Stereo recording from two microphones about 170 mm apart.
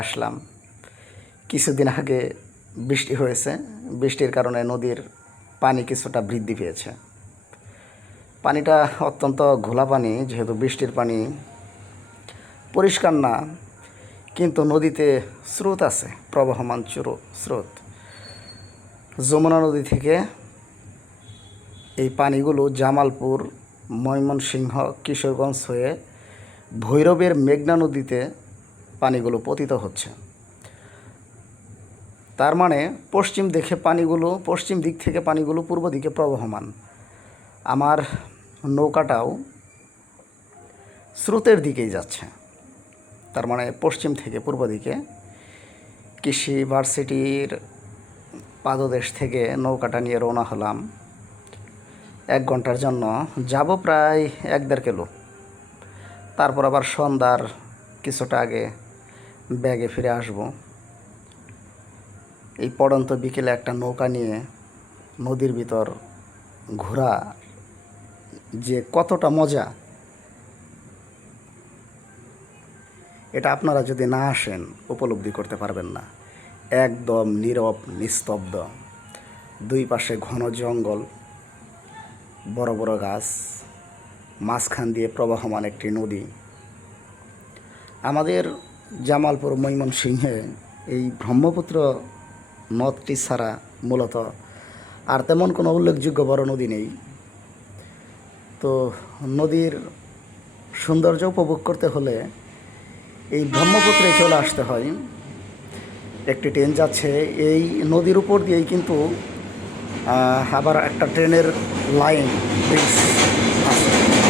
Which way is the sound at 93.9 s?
15° left (ahead or behind).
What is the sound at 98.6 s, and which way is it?
Speech, 15° left (ahead or behind).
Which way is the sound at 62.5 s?
Centre (ahead or behind).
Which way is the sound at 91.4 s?
15° left (ahead or behind).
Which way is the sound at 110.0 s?
15° left (ahead or behind).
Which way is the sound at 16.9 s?
5° left (ahead or behind).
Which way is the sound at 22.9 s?
5° left (ahead or behind).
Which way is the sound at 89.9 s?
25° left (ahead or behind).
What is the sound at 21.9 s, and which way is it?
A man's voice, 5° left (ahead or behind).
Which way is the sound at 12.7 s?
5° left (ahead or behind).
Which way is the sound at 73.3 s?
15° left (ahead or behind).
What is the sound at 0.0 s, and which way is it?
Speech, 5° left (ahead or behind).